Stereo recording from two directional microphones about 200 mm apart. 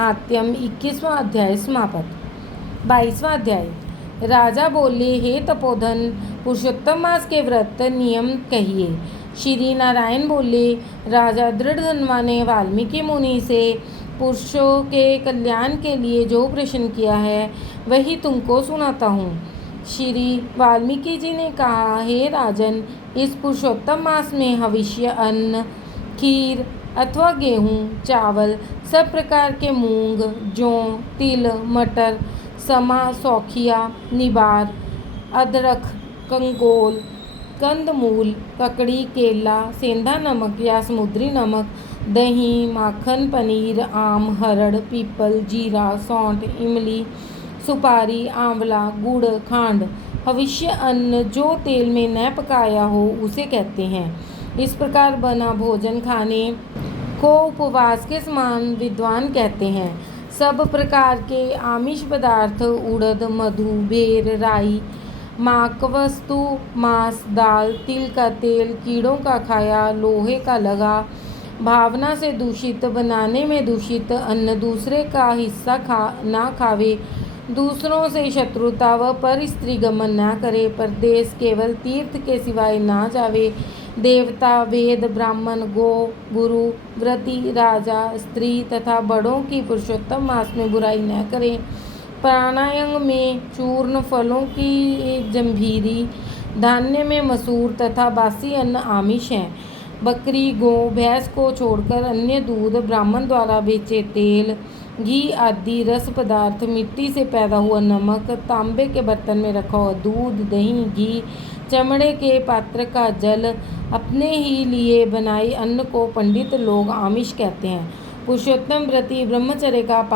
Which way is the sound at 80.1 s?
25° left (ahead or behind).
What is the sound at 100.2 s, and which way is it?
A woman's voice, 30° left (ahead or behind).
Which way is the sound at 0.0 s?
25° left (ahead or behind).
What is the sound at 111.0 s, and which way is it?
A woman's voice, 25° left (ahead or behind).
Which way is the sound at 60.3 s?
25° left (ahead or behind).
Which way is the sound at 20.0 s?
25° left (ahead or behind).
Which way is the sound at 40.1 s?
30° left (ahead or behind).